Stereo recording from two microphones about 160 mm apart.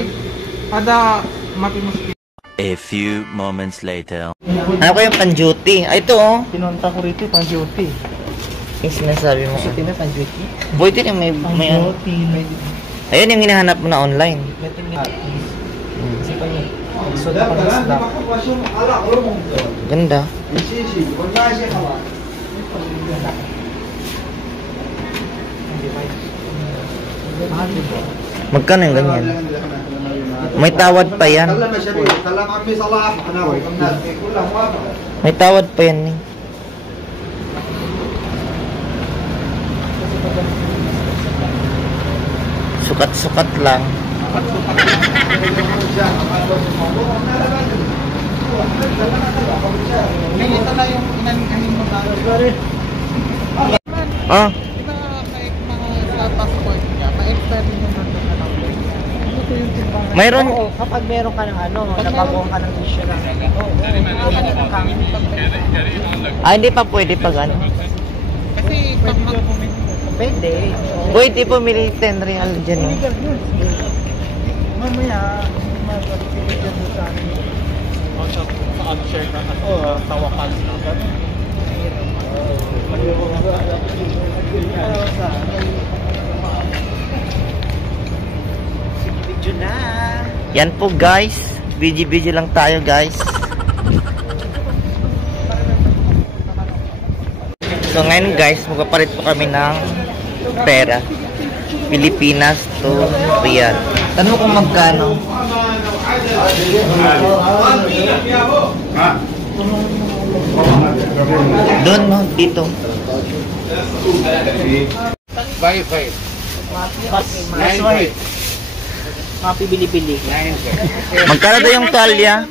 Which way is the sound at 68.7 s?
40° right (ahead or behind).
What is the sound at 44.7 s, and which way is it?
Speech, centre (ahead or behind).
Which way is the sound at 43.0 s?
15° right (ahead or behind).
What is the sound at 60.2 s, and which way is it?
Speech, 10° right (ahead or behind).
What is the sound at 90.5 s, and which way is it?
Speech, 5° right (ahead or behind).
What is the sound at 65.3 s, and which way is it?
Speech, 90° right.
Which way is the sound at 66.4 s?
30° right (ahead or behind).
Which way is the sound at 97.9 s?
10° right (ahead or behind).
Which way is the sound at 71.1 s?
30° right (ahead or behind).